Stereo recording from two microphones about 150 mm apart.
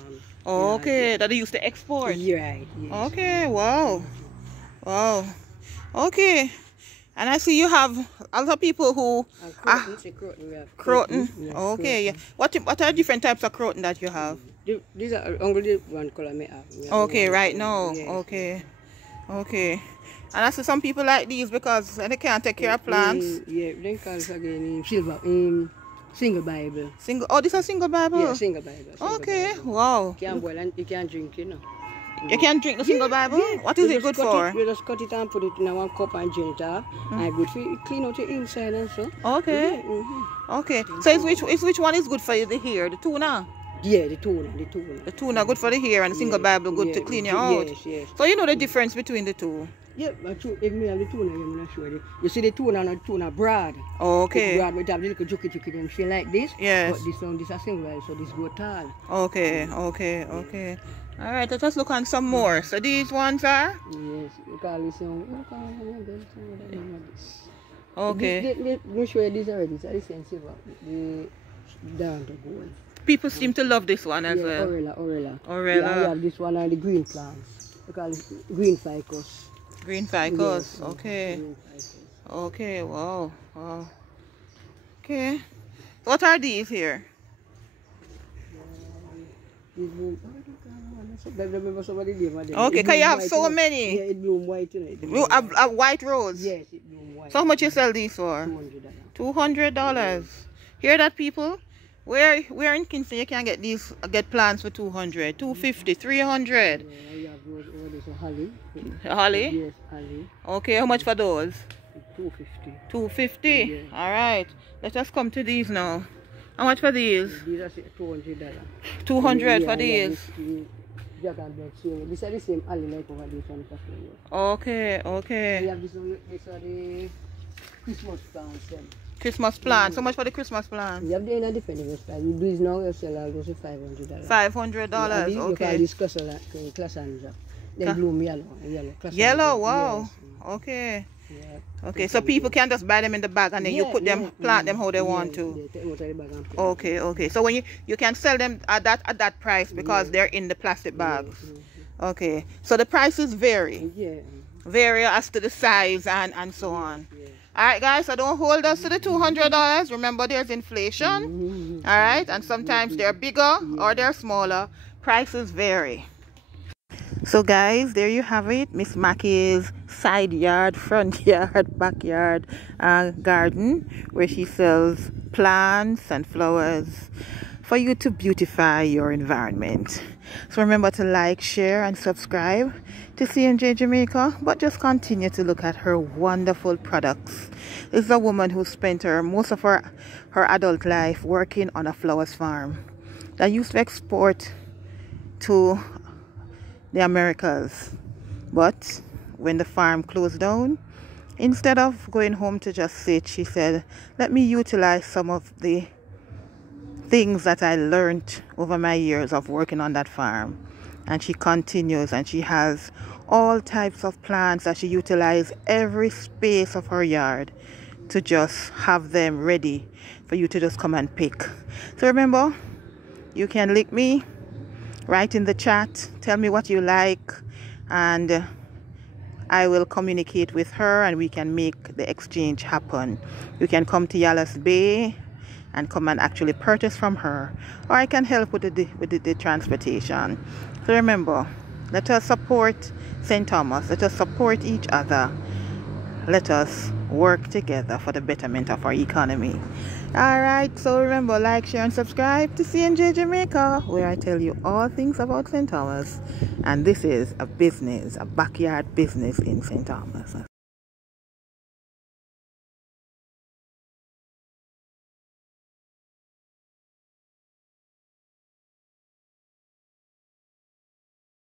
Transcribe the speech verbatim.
Okay, yeah, that they used to export. Right. Yes. Okay. Wow. Wow. Okay. And I see you have other people who are croton. Croton. Yeah, okay. Croton. Yeah. What What are different types of croton that you have? These are only one color me have. Okay. Right now. Yes. Okay. Okay. And I see some people like these because they can't take care of plants. Um, yeah. Then call it again silver. Um, Single Bible. Single. Oh, this is a single Bible? Yeah, single Bible. Single okay, Bible. Wow. You can't boil and you can't drink, you know. You can't drink the single yeah, Bible? Yeah. What is we it good for? It, we just cut it and put it in one cup and drink it off. Mm. And good for you, clean out your inside and so. Okay. Yeah. Mm-hmm. Okay. So it's which, it's which one is good for you, the hair? The tuna? Yeah, the tuna. The tuna. The tuna good for the hair and the single yeah, Bible good yeah, to clean you out? Yes, yes. So you know the difference between the two? Yeah, but if me have the tuna, I'm not sure. You see the tuna and the tuna broad. Oh, okay. The broad, we have the little juki juki them feel like this. Yes. But this one, this is single, so this go tall. Okay, okay, okay. All right, let us look on some more. So these ones are? Yes, you call this one. Okay. Let me show you this already. This is the silver. The down to gold. People seem to love this one as yeah, well. Orella, Orella. Orella. Yeah, we have this one and the green plants. We call it green ficus. Green ficus, yes, okay. Green ficus. Okay, wow, wow. Okay. What are these here? Okay, because you have so many. Yeah, it bloom white tonight. A, a white rose? Yes, it bloom white. So how much you sell these for? two hundred dollars. two hundred dollars. Yes. Hear that, people? Where where in Kingston you can get these get plants for two hundred, two fifty, three hundred. Yeah, you have those over there, so holly. Holly? Yes, holly. Okay, how much for those? two fifty. two fifty? Yes. All right. Let us come to these now. How much for these? These are two hundred dollars. two hundred yeah, for these. Yeah, this is the same holly like over this one. Okay, okay. We have this one, these are the Christmas plants then. Christmas plants. So much for the Christmas plants? You have the other different style. You do this now, you sell all those for five hundred dollars. five hundred dollars, yeah, okay. You call this Cassandra. They Ca bloom yellow. Yellow, yellow wow. Yes. Okay. Yeah. Okay, so people can just buy them in the bag and then yeah, you put them, yeah, plant yeah, them how they yeah, want to. Yeah, take the bag and okay, okay. So when you you can sell them at that at that price because yeah. they're in the plastic bags. Yeah, yeah. Okay. So the prices vary. Yeah. Vary as to the size and, and so on. Yeah. Alright guys, so don't hold us to the two hundred dollars. Remember there's inflation. Alright, and sometimes they're bigger or they're smaller. Prices vary. So guys, there you have it. Miss Mackie's side yard, front yard, backyard uh, garden where she sells plants and flowers for you to beautify your environment. So remember to like, share and subscribe to C M J Jamaica, but just continue to look at her wonderful products. This is a woman who spent her most of her, her adult life working on a flowers farm that used to export to the Americas. But when the farm closed down, instead of going home to just sit, she said, let me utilize some of the things that I learned over my years of working on that farm. And she continues, and she has all types of plants that she utilizes every space of her yard to just have them ready for you to just come and pick. So remember, you can link me, write in the chat, tell me what you like, and I will communicate with her and we can make the exchange happen. You can come to Yallahs Bay and come and actually purchase from her, or I can help with the, with the, the transportation. So remember, let us support Saint Thomas, let us support each other, let us work together for the betterment of our economy. Alright, so remember, like, share and subscribe to C M J Jamaica, where I tell you all things about Saint Thomas, and this is a business, a backyard business in Saint Thomas.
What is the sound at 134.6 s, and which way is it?
Speech, 5° left (ahead or behind).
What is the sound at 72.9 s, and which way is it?
Speech, 10° left (ahead or behind).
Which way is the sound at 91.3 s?
75° right (ahead or behind).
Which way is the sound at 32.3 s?
20° left (ahead or behind).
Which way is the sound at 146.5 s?
5° left (ahead or behind).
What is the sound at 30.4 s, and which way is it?
Speech, 40° left (ahead or behind).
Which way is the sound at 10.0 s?
55° left (ahead or behind).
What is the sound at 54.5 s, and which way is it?
Speech, 85° left.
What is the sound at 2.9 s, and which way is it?
Speech, 10° left (ahead or behind).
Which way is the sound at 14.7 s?
60° left (ahead or behind).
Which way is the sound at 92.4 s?
10° left (ahead or behind).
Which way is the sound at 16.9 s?
5° left (ahead or behind).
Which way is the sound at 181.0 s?
5° right (ahead or behind).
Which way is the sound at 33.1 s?
30° left (ahead or behind).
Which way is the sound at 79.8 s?
Centre (ahead or behind).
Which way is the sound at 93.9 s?
70° right (ahead or behind).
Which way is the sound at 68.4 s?
60° right (ahead or behind).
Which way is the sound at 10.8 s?
5° left (ahead or behind).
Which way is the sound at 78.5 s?
55° right (ahead or behind).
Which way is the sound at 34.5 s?
70° left (ahead or behind).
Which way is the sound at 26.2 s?
70° left (ahead or behind).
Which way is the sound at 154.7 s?
10° left (ahead or behind).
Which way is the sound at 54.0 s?
10° left (ahead or behind).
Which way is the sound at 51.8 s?
90° left.